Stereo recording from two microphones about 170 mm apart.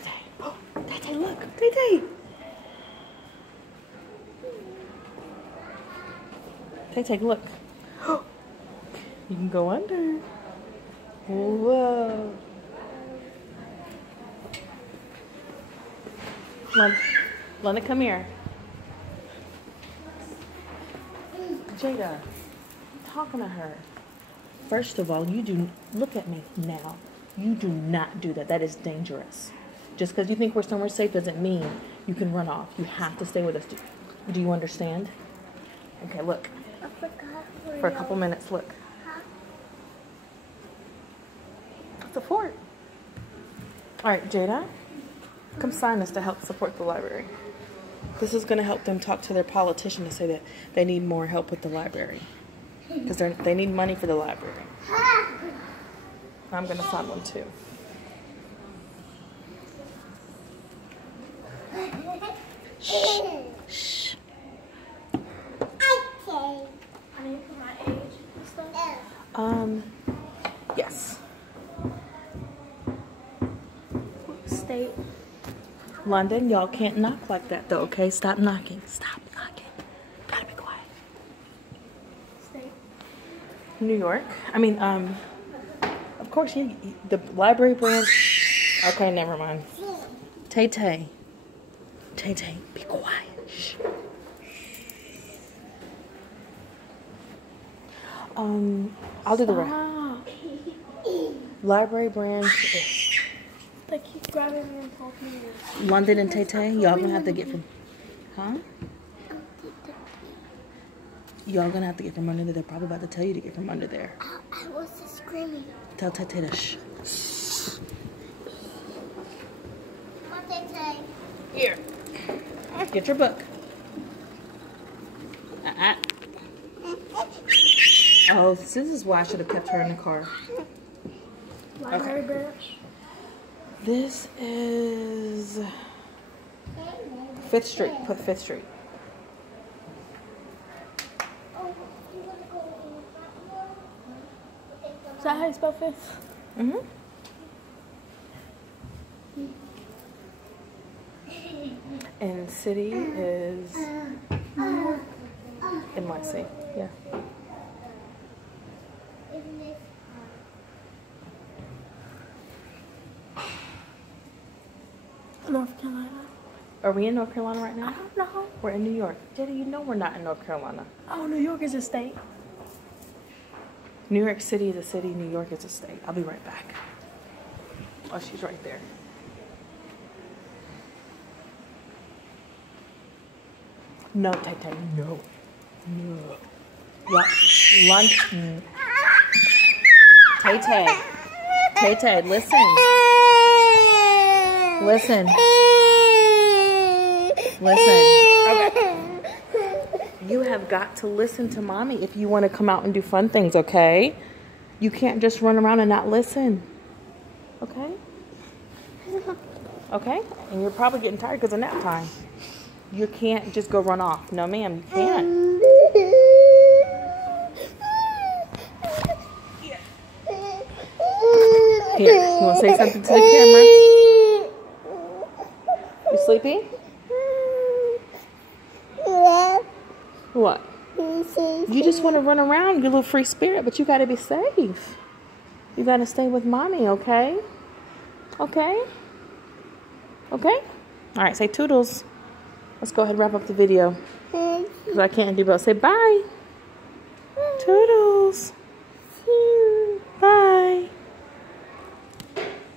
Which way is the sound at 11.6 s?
25° left (ahead or behind).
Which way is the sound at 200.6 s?
10° left (ahead or behind).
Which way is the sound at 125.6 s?
70° left (ahead or behind).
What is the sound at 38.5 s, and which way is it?
A woman's voice, 20° left (ahead or behind).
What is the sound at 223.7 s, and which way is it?
Baby cry, 20° left (ahead or behind).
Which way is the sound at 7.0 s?
30° left (ahead or behind).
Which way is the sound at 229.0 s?
20° left (ahead or behind).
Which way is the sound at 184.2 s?
10° left (ahead or behind).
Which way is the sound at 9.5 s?
25° left (ahead or behind).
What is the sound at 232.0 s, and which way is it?
A woman's voice, 40° left (ahead or behind).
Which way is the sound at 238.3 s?
20° left (ahead or behind).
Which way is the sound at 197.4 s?
45° left (ahead or behind).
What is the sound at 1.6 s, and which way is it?
Speech, 25° left (ahead or behind).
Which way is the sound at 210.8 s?
20° left (ahead or behind).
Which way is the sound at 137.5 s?
35° left (ahead or behind).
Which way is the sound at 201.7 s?
25° right (ahead or behind).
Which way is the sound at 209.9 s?
5° left (ahead or behind).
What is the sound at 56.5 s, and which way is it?
Speech, 20° left (ahead or behind).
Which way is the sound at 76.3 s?
40° left (ahead or behind).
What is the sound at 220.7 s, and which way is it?
Baby cry, 25° right (ahead or behind).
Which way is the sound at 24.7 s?
35° left (ahead or behind).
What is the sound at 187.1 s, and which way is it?
Speech, 20° left (ahead or behind).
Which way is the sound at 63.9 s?
30° left (ahead or behind).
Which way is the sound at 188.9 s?
15° right (ahead or behind).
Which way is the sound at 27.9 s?
30° left (ahead or behind).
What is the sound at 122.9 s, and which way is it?
Speech, 60° left (ahead or behind).